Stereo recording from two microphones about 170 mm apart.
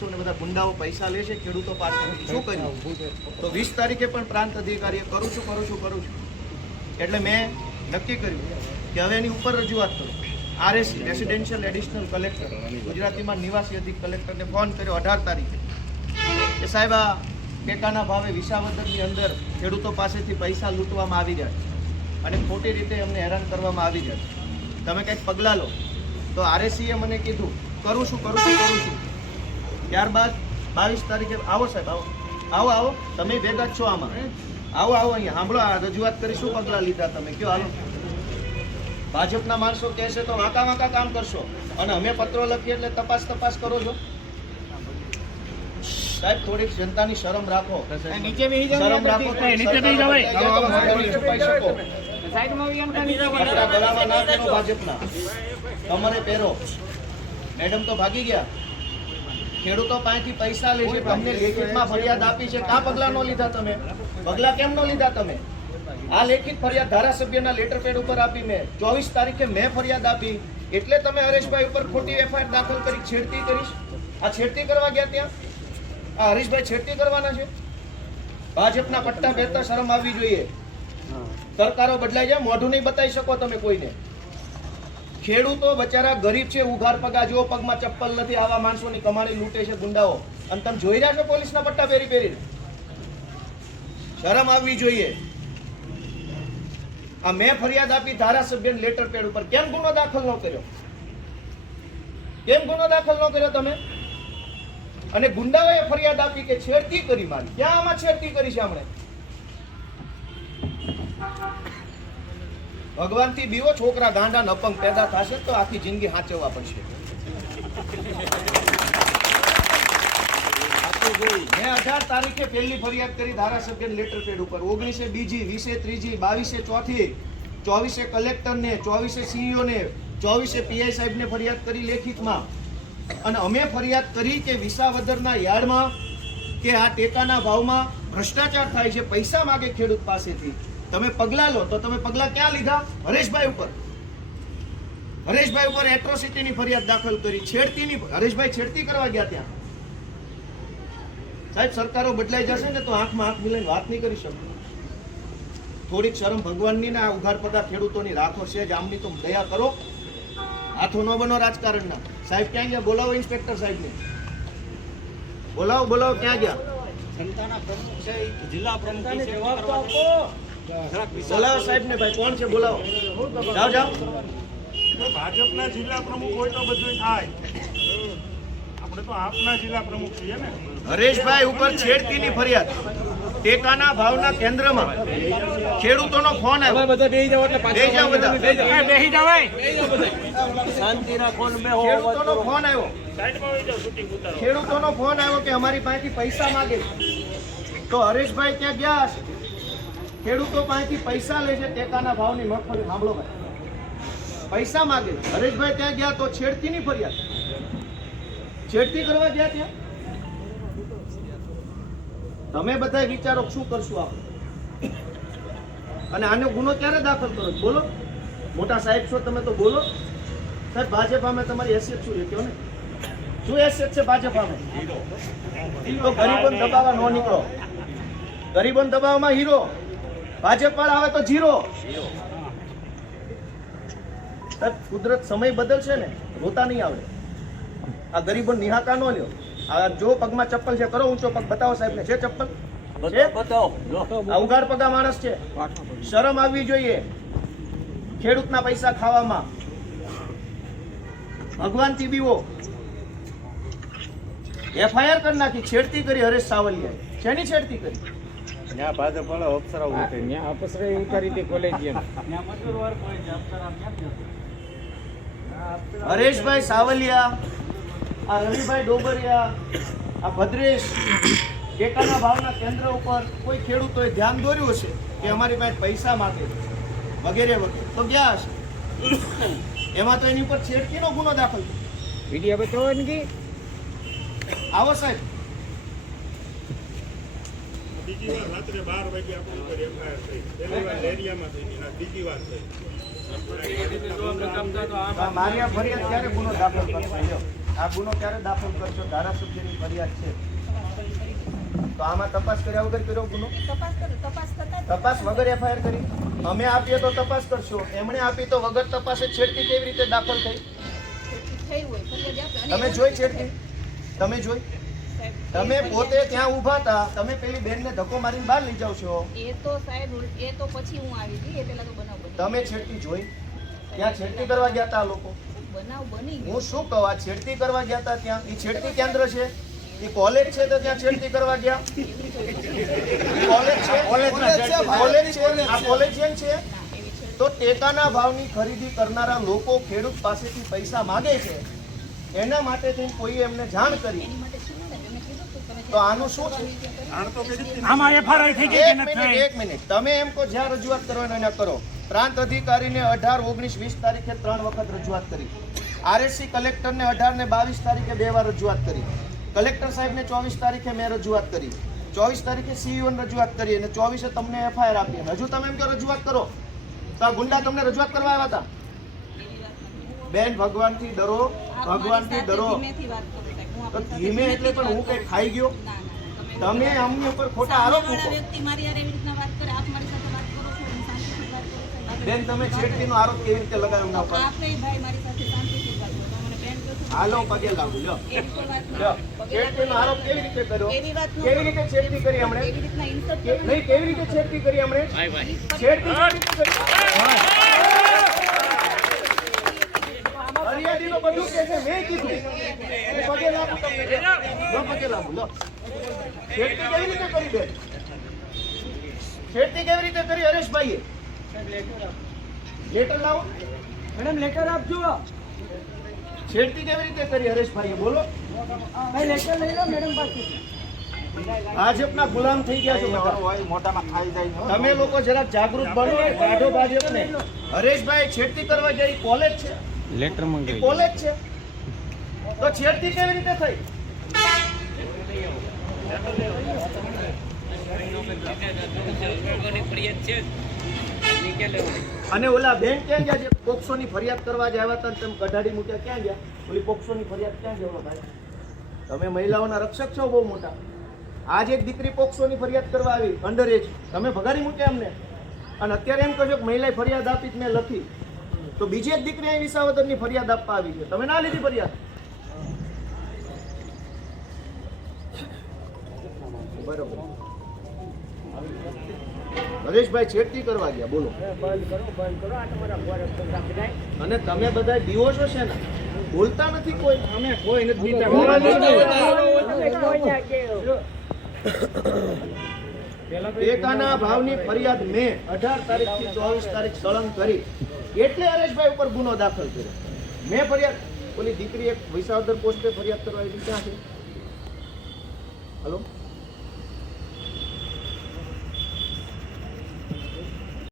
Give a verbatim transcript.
બધા ગુંડાઓ પૈસા લે છે ખેડૂતો પાસેથી, શું કર્યું? તો વીસ તારીખે પણ પ્રાંત અધિકારીએ કરું છું કરું છું કરું છું એટલે મેં નક્કી કર્યું કે હવે એની ઉપર રજૂઆત કરું. આરએસી રેસિડેન્શિયલ એડિશનલ કલેક્ટર, ગુજરાતીમાં નિવાસી અધિક કલેક્ટરને ફોન કર્યો અઢાર તારીખે કે સાહેબ આ ટેકાના ભાવે વિસાવદરની અંદર ખેડૂતો પાસેથી પૈસા લૂંટવામાં આવી રહ્યા અને ખોટી રીતે અમને હેરાન કરવામાં આવી રહ્યા, તમે કંઈક પગલાં લો. તો આરએસીએ મને કીધું કરું છું કરું છું કરું છું. ત્યારબાદ બાવીસ તારીખે આવો સાહેબ આવો આવો આવો તમે ભેગા જ છો આમાં, આવો આવો અહીંયા સાંભળો, આ રજૂઆત કરી શું પગલાં લીધા તમે કયો? હાલો, ભાજપના માણસો કહેશે તો વાંકા વાંકા કામ કરશો અને અમે પત્રો લખીએ એટલે તપાસ તપાસ કરો છો. સાહેબ થોડીક જનતાની શરમ રાખો, શરમ રાખો, છુપાઈ શકો. ગળામાં ના પહેરો ભાજપના, કમરે પહેરો. મેડમ તો ભાગી ગયા, ખેડૂતો પાસેથી પૈસા લે છે, તમને લેખિતમાં ફરિયાદ આપી છે, કા પગલાં ન લીધા તમે? પગલાં કેમ ન લીધા તમે? આ લેખિત ફરિયાદ ધારાસભ્યના લેટર પેડ ઉપર આપી, મેં ચોવીસ તારીખે મેં ફરિયાદ આપી એટલે તમે હરેશભાઈ ઉપર ખોટી એફઆઈઆર દાખલ કરી, છેડતી કરીશ. આ છેડતી કરવા ગયા ત્યાં, આ હરીશભાઈ છેડતી કરવાના છે? ભાજપના પટ્ટા પહેરતા શરમ આવવી જોઈએ. સરકારો બદલાઈ જાય, મોઢું નહીં બતાવી શકો તમે કોઈને. ખેડૂતો બચારા ગરીબ છે, ઉઘાર પગા, જો પગમાં ચપ્પલ નથી, આવા માણસોની કમાણી લૂંટે છે ગુંડાઓ, અને તમે જોઈ રહ્યા છો પોલીસના પટ્ટા પહેરી પહેરીને. શરમ આવવી જોઈએ. આ મેં ફરિયાદ આપી ધારાસભ્ય લેટર પેડ ઉપર, કેમ ગુનો દાખલ ન કર્યો? કેમ ગુનો દાખલ ન કર્યો તમે? અને ગુંડાઓએ ફરિયાદ આપી કે છેડતી કરી મારી. ક્યાં આમાં છેડતી કરી છે આપણે? ભગવાનથી બીવો, છોકરા ગાંડા નપંગ પેદા થશે તો આખી જિંદગી સાચવવા પડશે. મેં અઢાર તારીખે પહેલી ફરિયાદ કરી ધારાસભ્ય લેટર પેડ ઉપર, ઓગણીસે બીજી, વીસે ત્રીજી, બાવીસે ચોથી, ચોવીસે કલેક્ટરને, ચોવીસે સીઈઓ ને, ચોવીસે પીઆઈ સાહેબને ફરિયાદ કરી લેખિતમાં. અને અમે ફરિયાદ કરી કે વિસાવદરના યાર્ડમાં કે આ ટેકાના ભાવમાં ભ્રષ્ટાચાર થાય છે, પૈસા માગે ખેડૂત પાસેથી, તમે પગલાં લો. તો તમે પગલાં ક્યાં લીધા? હરેશભાઈ ઉપર. હરેશભાઈ ઉપર એટ્રોસિટીની ફરિયાદ દાખલ કરી, છેડતીની. હરેશભાઈ છેડતી કરવા ગયા ત્યાં. સાહેબ સરકારો બદલાઈ જશે ને તો આંખમાં આંખ મિલાઈને વાત નહીં કરી શકો. થોડીક શરમ ભગવાનની ને આ ઉઘાર પગા ખેડૂતોની રાખો છે જ, આમની તો દયા કરો. હાથો ન બનો રાજકારણના. સાહેબ ક્યાં ગયા? બોલાવો ઇન્સ્પેક્ટર સાહેબને, બોલાવો બોલાવો. ક્યાં ગયા? જનતાના પ્રમુખ છે, જિલ્લા પ્રમુખ છે, જવાબ તો આપો. બોલાવો સાહેબ ને. ભાઈ કોણ છે? બોલાવો. જાઓ જાઓ. ભાજપના જિલ્લા પ્રમુખ હોય તો બધું થાય. આપણે તો આપના જિલ્લા પ્રમુખ છીએ ને. હરેશભાઈ ઉપર છેડતીની ફરિયાદ, ટેકાના ભાવના કેન્દ્રમાં ખેડૂતોનો ફોન આવ્યો. બધા બેહી જાવ એટલે બેહી જાવ, બધા બેહી જાવ, શાંતિ રાખો. ખેડૂતોનો ફોન આવ્યો, ખેડૂતોનો ફોન આવ્યો કે અમારી પાસેથી પૈસા માંગે. તો હરેશભાઈ ત્યાં ગયા, ખેડૂતો પાસેથી પૈસા લે છે ટેકાના ભાવની મગફળી. સાંભળો ભાઈ, પૈસા માંગે. હરેશભાઈ ત્યાં ગયા તો છેડતીની ફરિયાદ, છેડતી કરવા ગયા ત્યાં. તમે બધા વિચારો શું કરશું આપણે? અને આનો ગુનો ક્યારે દાખલ કરો? બોલો, મોટા સાહેબ છો તમે તો બોલો. સાહેબ ભાજપ આમે તમારી હેસિયત શું છે? કહો ને, શું હેસિયત છે ભાજપ આમે? તો ગરીબોને દબાવવા ન નીકળો. ગરીબોને દબાવવામાં હીરો, ભાજપ વાળા આવે તો જીરો. સાહેબ કુદરત સમય બદલશે ને, રોતા નહીં આવડે. આ ગરીબો નિહાકા ન લ્યો. આ જો પગમાં ચપ્પલ છે, કરો ઊંચો પગ, બતાવો સાહેબ ને. છે ચપ્પલ? બતાવો. આ ઉઘાડ પગા માણસ છે, શરમ આવવી જોઈએ ખેડૂતના પૈસા ખાવામાં. ભગવાનથી બીવો. એફઆઈઆર કરી નાખી, છેડતી કરી હરેશ સાવલિયાએ. શેની છેડતી કરી? ત્યાં ભાજપ વાળા અપ્સરા ઉતરી, ત્યાં અપ્સરા ઉતારી દે કોલેજ. હરેશભાઈ સાવલિયા, આ રવિભાઈ ડોબરિયા, આ ભદ્રેશ, ટેકાના ભાવના કેન્દ્ર ઉપર કોઈ ખેડૂતોએ ધ્યાન દોર્યું હશે કે અમારી પાસે પૈસા માંગે વગેરે વગેરે, તો ગયા હશે. એમાં તો એની ઉપર છેડતીનો ગુનો દાખલ વિડીયો બતાવો ને. આવો સાહેબ, બીજી વાર રાત્રે બાર વાગે આપણી ઉપર એફઆઈઆર થઈ, પહેલી વાર લેરિયામાં થઈ, બીજી વાર થઈ. મારી આ ફરિયાદ ક્યારે ગુનો દાખલ કરશો? આ ગુનો ક્યારે દાખલ કરશો? ધારાસભ્યની ફરિયાદ છે તો આમાં તપાસ કર્યા વગર કર્યો ગુનો? તપાસ વગર એફઆઈઆર કરી? અમે આપીએ તો તપાસ કરશો, એમણે આપી તો વગર તપાસે છેડતી કેવી રીતે દાખલ થઈ? તમે જોઈ છેડતી? તમે જોઈ? તમે પોતે ત્યાં ઊભા હતા, તમે પેલી બેનને ધક્કો મારીને બહાર લઈ જાવ છો. એ તો સાહેબ એ તો પછી હું આવી ગઈ, એ પહેલા તો બનાવ બન્યો. તમે છેડતી જોઈ? ત્યાં છેડતી કરવા ગયા હતા લોકો? બનાવ બની ગયો. હું શું કહું, છેડતી કરવા ગયા હતા ત્યાં? એ છેડતી કેન્દ્ર છે, એ કોલેજ છે તો ત્યાં છેડતી કરવા ગયા? કોલેજ છે, કોલેજ છે, આ કોલેજિયન છે. તો ટેકાના ભાવની ખરીદી કરનારા લોકો ખેડૂત પાસેથી પૈસા માંગે છે, એના માટે કોઈ એમને જાણ કરી તો આનું શું છે? આમાં એફઆઈઆર થઈ ગઈ કે નથી? એક મિનિટ, તમે એમ કહો જ્યાં રજૂઆત કરવાનો એને કરો. પ્રાંત અધિકારીને અઢાર ઓગણીસ વીસ તારીખે ત્રણ વખત રજૂઆત કરી. આરએસસી કલેક્ટરને અઢાર ને બાવીસ તારીખે બે વાર રજૂઆત કરી. કલેક્ટર સાહેબને ચોવીસ તારીખે મેં રજૂઆત કરી. ચોવીસ તારીખે સીઈઓને રજૂઆત કરી અને ચોવીસે તમને એફઆઈઆર આપી. હજુ તમે એમ કહો રજૂઆત કરો તો આ ગુંડા તમને રજૂઆત કરવા આવ્યા હતા? બેન, ભગવાનથી ડરો, ભગવાનથી ડરો. તો ધીમે એટલે પણ હું કઈ ખાઈ ગયો? તમે અમની ઉપર ખોટા આરોપ મૂકો. બેન, તમે છેડતીનો આરોપ કેવી રીતે લગાવ્યો ના ઉપર? હાલો પગે લાગુ. લો છેડતીનો આરોપ કેવી રીતે કર્યો? કેવી રીતે છેડતી કરી હમણે? નહીં, કેવી રીતે છેડતી કરી હમણે? છેડતી હરિયાળીનો બધું કે છે, મેં કીધું. પગે લાગુ તમને. લો પગે લાગુ. લો છેડતી કેવી રીતે કરી? બેન, છેડતી કેવી રીતે કરી હરેશભાઈએ? લેટર લાવો મેડમ, લેટર આપજો. છેડતી કેવી રીતે કરી હરેશભાઈએ? બોલો. લેટર લઈ લો મેડમ પાસેથી. ભાજપના ગુલામ થઈ ગયા છો બધા. મોટામાં ખાઈ જાય. તમે લોકો જરાક જાગૃત બનો, કાઢો ભાજપને. હરેશભાઈ છેડતી કરવા ગઈ કોલેજ છે, લેટર મંગાવી કોલેજ છે, તો છેડતી કેવી રીતે થઈ? અને ઓલા બેન ક્યાં ગયા છે? પોક્સો ની ફરિયાદ કરવા જ આવ્યા હતા, તેમ કઢાડી મૂક્યા. ક્યાં ગયા? ઓલી પોક્સો ની ફરિયાદ ક્યાં ગયા? ભાઈ, તમે મહિલાઓના રક્ષક છો બહુ મોટા. આજ એક દીકરી પોક્સો ની ફરિયાદ કરવા આવી, અંડર એજ, તમે ભગાડી મૂક્યા અમને. અને અત્યારે એમ કહો છો કે મહિલાએ ફરિયાદ આપી જ મેં લખી, તો બીજી એક દીકરી અહીં વિસાવદર ની ફરિયાદ આપવા આવી છે, તમે ના લીધી ફરિયાદ? બરોબર. હરેશભાઈ છેડતી કરવા ગયા, બોલો. અને તમે બધા દીવો છો છે ને, બોલતા નથી કોઈ. અમે કોઈ નથી. ટેકાના ભાવની ફરિયાદ મેં અઢાર તારીખ થી ચોવીસ તારીખ સળંગ કરી, એટલે હરેશભાઈ ઉપર ગુનો દાખલ કર્યો. મેં ફરિયાદ, ઓલી દીકરી એક વિસાવદર પોસ્ટે ફરિયાદ કરવા આવી, ક્યાં છે? હલો.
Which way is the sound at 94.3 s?
60° left (ahead or behind).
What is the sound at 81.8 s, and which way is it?
A man's voice, 30° left (ahead or behind).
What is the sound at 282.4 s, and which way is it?
Speech, centre (ahead or behind).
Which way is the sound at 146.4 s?
50° left (ahead or behind).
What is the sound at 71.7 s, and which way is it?
Speech, 65° left (ahead or behind).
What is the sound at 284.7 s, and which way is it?
Speech, 40° left (ahead or behind).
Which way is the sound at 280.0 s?
40° left (ahead or behind).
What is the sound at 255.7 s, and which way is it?
Speech, centre (ahead or behind).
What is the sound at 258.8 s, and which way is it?
Speech, 20° right (ahead or behind).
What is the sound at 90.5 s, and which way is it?
A man's voice, 30° left (ahead or behind).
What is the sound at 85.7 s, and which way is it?
A man's voice, 35° left (ahead or behind).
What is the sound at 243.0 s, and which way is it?
Speech, 10° left (ahead or behind).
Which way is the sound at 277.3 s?
40° left (ahead or behind).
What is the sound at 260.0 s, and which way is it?
Speech, 40° right (ahead or behind).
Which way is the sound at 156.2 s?
40° left (ahead or behind).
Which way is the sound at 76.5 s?
60° left (ahead or behind).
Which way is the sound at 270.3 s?
5° right (ahead or behind).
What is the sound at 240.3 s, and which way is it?
Speech, 5° left (ahead or behind).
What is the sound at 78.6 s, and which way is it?
A man's voice, 65° left (ahead or behind).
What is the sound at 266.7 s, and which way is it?
Speech, centre (ahead or behind).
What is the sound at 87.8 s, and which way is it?
A man's voice, 30° left (ahead or behind).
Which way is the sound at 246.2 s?
Centre (ahead or behind).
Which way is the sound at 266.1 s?
10° left (ahead or behind).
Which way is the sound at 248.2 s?
10° left (ahead or behind).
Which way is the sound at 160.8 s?
40° left (ahead or behind).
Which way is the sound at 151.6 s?
45° left (ahead or behind).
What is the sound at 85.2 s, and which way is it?
A man's voice, 60° left (ahead or behind).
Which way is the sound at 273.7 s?
35° left (ahead or behind).